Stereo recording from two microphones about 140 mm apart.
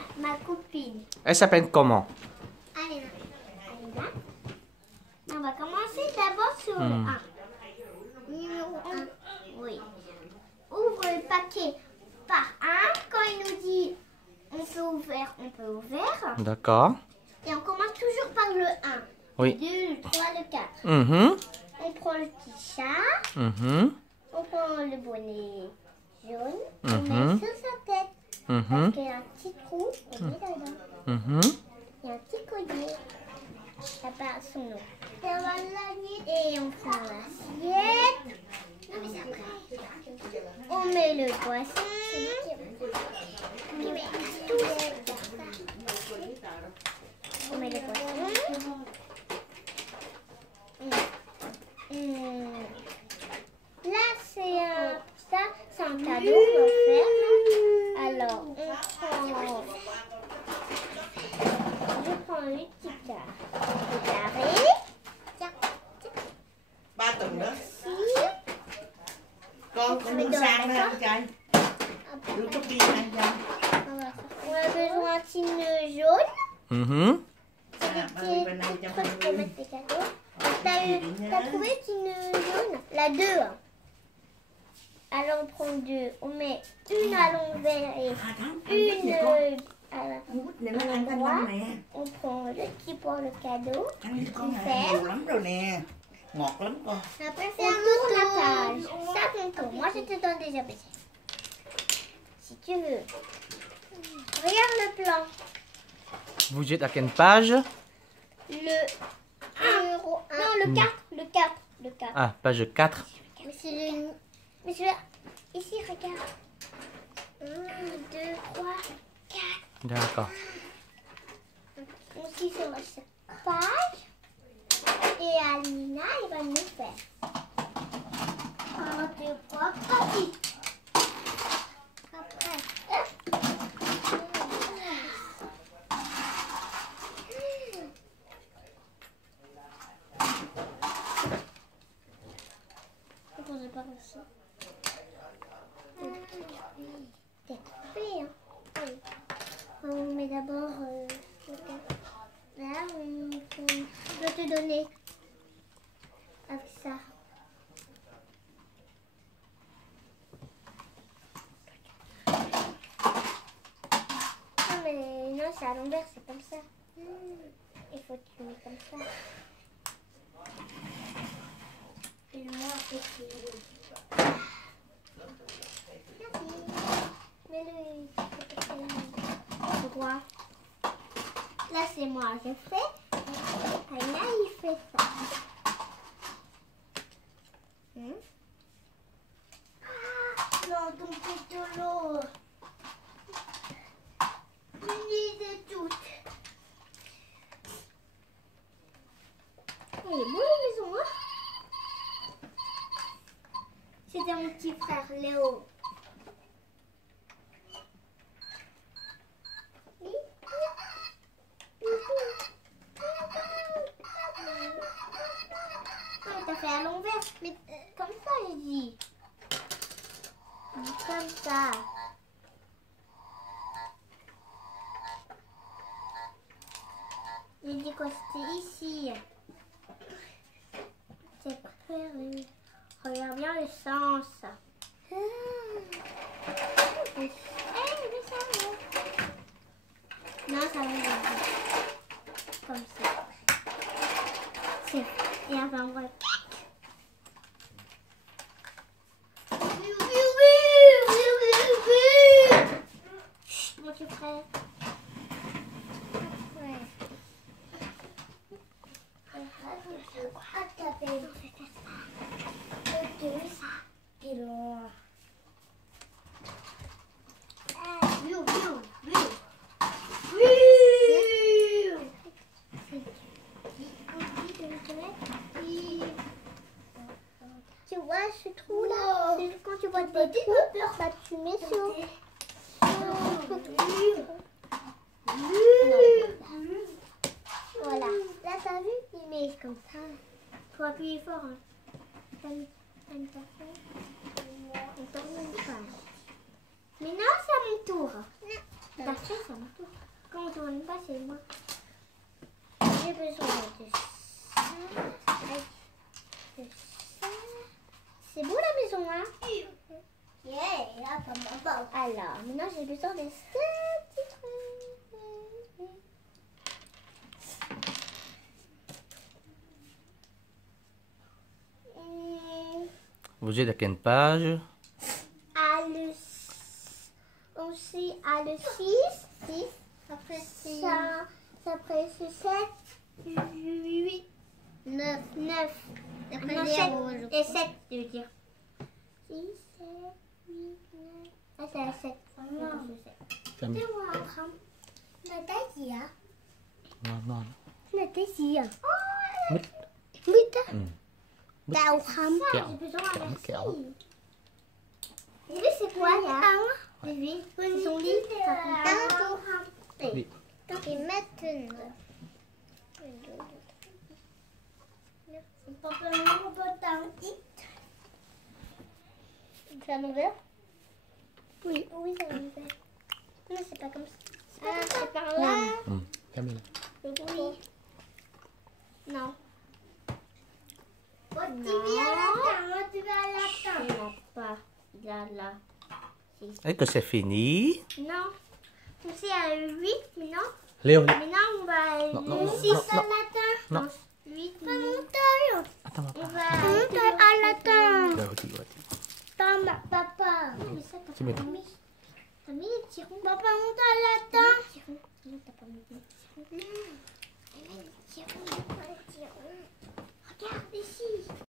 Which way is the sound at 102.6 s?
5° right (ahead or behind).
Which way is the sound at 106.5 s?
10° right (ahead or behind).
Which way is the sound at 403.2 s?
90° right.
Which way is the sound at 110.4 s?
10° right (ahead or behind).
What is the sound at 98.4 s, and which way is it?
A child's voice, 5° right (ahead or behind).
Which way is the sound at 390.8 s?
30° right (ahead or behind).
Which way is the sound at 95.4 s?
60° right (ahead or behind).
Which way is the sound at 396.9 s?
90° right.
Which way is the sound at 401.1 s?
20° right (ahead or behind).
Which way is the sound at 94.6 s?
10° right (ahead or behind).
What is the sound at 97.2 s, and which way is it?
A child's voice, centre (ahead or behind).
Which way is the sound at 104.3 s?
10° right (ahead or behind).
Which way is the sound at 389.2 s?
Centre (ahead or behind).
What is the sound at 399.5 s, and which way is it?
A child's voice, 75° right (ahead or behind).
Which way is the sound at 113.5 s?
10° left (ahead or behind).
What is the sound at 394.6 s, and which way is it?
Child singing, 90° right.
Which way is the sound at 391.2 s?
10° right (ahead or behind).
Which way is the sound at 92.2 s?
10° right (ahead or behind).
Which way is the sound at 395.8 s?
15° right (ahead or behind).